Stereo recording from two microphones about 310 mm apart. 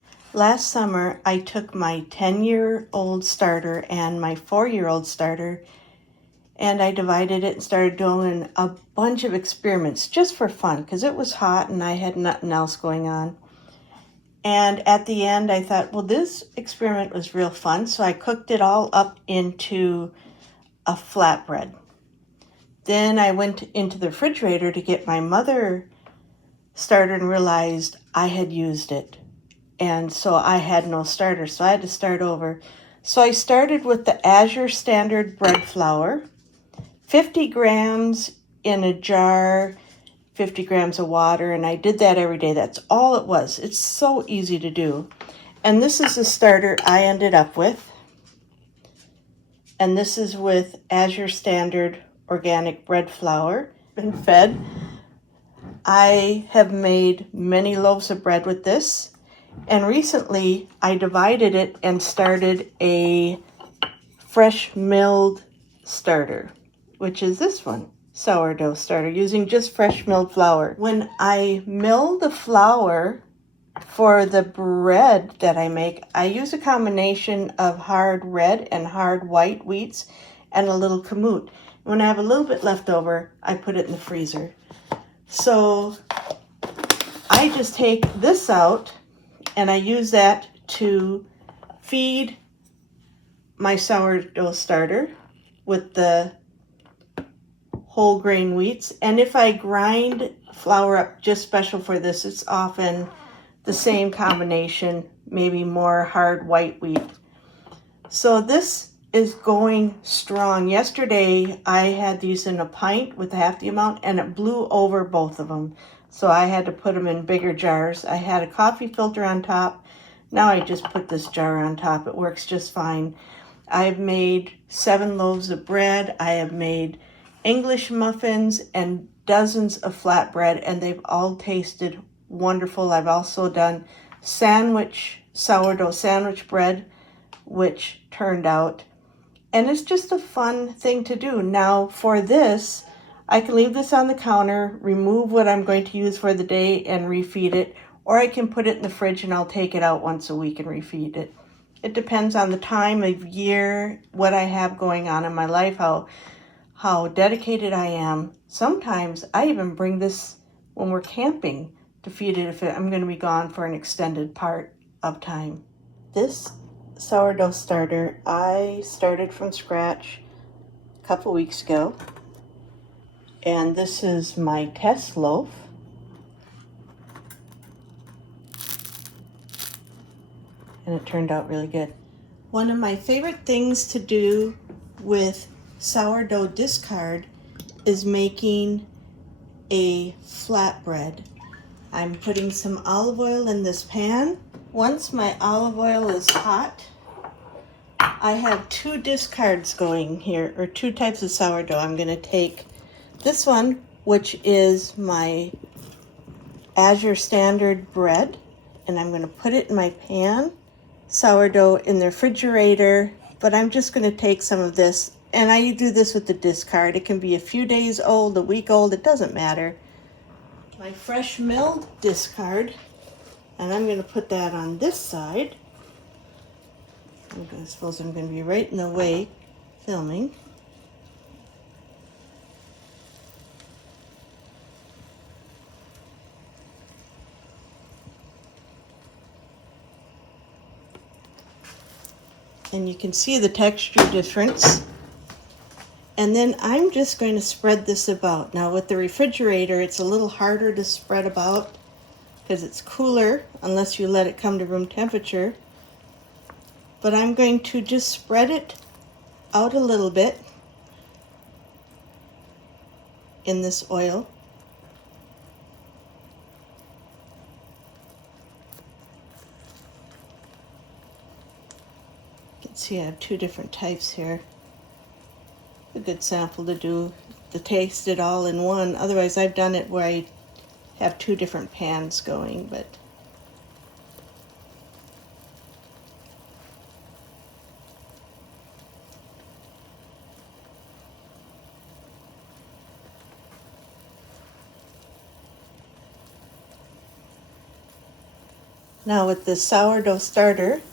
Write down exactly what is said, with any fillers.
Last summer, I took my ten-year-old starter and my four-year-old starter, and I divided it and started doing a bunch of experiments just for fun, because it was hot and I had nothing else going on. And at the end, I thought, well, this experiment was real fun, so I cooked it all up into a flatbread. Then I went into the refrigerator to get my mother starter and realized I had used it. And so I had no starter, so I had to start over. So I started with the Azure Standard bread flour, fifty grams in a jar, fifty grams of water, and I did that every day. That's all it was. It's so easy to do. And this is the starter I ended up with. And this is with Azure Standard organic bread flour. Been fed. I have made many loaves of bread with this. And recently, I divided it and started a fresh milled starter, which is this one, sourdough starter, using just fresh milled flour. When I mill the flour for the bread that I make, I use a combination of hard red and hard white wheats and a little kamut. When I have a little bit left over, I put it in the freezer. So I just take this out and I use that to feed my sourdough starter with the whole grain wheats. And if I grind flour up just special for this, it's often the same combination, maybe more hard white wheat. So this is going strong. Yesterday I had these in a pint with half the amount and it blew over both of them. So I had to put them in bigger jars. I had a coffee filter on top. Now I just put this jar on top. It works just fine. I've made seven loaves of bread. I have made English muffins and dozens of flatbread, and they've all tasted wonderful. I've also done sandwich, sourdough sandwich bread, which turned out. And it's just a fun thing to do. Now for this, I can leave this on the counter, remove what I'm going to use for the day and refeed it, or I can put it in the fridge and I'll take it out once a week and refeed it. It depends on the time of year, what I have going on in my life, how, how dedicated I am. Sometimes I even bring this when we're camping to feed it if I'm going to be gone for an extended part of time. This sourdough starter. I started from scratch a couple weeks ago, and this is my test loaf. And it turned out really good. One of my favorite things to do with sourdough discard is making a flatbread. I'm putting some olive oil in this pan. Once my olive oil is hot, I have two discards going here, or two types of sourdough. I'm going to take this one, which is my Azure Standard bread, and I'm going to put it in my pan. Sourdough in the refrigerator, but I'm just going to take some of this, and I do this with the discard. It can be a few days old, a week old, it doesn't matter. My fresh milled discard, and I'm going to put that on this side. I suppose I'm going to be right in the way filming. And you can see the texture difference. And then I'm just going to spread this about. Now with the refrigerator, it's a little harder to spread about because it's cooler unless you let it come to room temperature. But I'm going to just spread it out a little bit in this oil. You can see I have two different types here. A good sample to do to taste it all in one. Otherwise I've done it where I have two different pans going, but now with the sourdough starter,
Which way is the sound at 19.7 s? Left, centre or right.
Centre.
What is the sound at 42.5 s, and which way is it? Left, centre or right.
Speech, left.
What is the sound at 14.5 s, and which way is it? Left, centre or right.
A woman's voice, left.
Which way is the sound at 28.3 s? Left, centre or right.
Centre.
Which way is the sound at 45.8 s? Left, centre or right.
Left.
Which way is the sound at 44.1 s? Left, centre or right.
Centre.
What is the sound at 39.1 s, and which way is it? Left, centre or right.
Speech, left.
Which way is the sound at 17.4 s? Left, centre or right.
Left.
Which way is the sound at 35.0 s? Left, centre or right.
Left.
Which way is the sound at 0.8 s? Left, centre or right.
Left.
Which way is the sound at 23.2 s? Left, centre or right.
Left.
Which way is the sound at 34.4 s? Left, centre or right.
Centre.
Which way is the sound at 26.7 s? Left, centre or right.
Left.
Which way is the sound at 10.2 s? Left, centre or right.
Centre.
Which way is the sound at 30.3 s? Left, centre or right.
Centre.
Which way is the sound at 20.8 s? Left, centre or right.
Left.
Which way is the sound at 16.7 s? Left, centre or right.
Centre.